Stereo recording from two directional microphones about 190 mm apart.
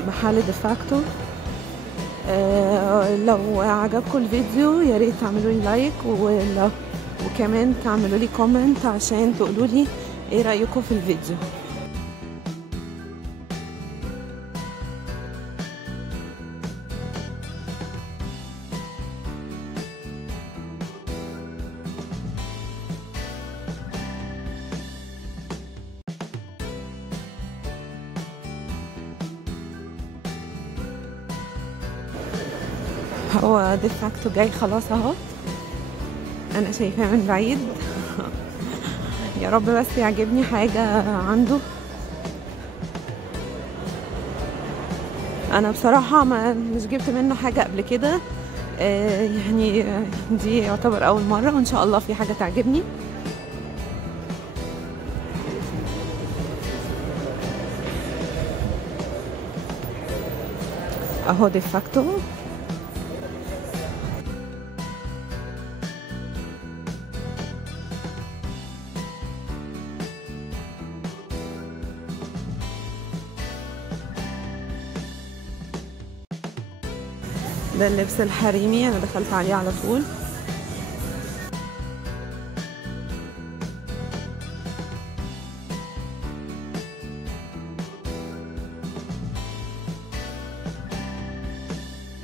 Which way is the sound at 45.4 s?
10° right (ahead or behind).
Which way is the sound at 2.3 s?
15° right (ahead or behind).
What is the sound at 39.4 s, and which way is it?
A woman's voice, 10° right (ahead or behind).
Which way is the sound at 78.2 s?
25° right (ahead or behind).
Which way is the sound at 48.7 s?
10° right (ahead or behind).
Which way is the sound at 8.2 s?
20° right (ahead or behind).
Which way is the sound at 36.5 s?
10° right (ahead or behind).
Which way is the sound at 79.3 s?
10° right (ahead or behind).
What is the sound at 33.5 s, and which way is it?
A woman's voice, 20° right (ahead or behind).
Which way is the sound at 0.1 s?
10° right (ahead or behind).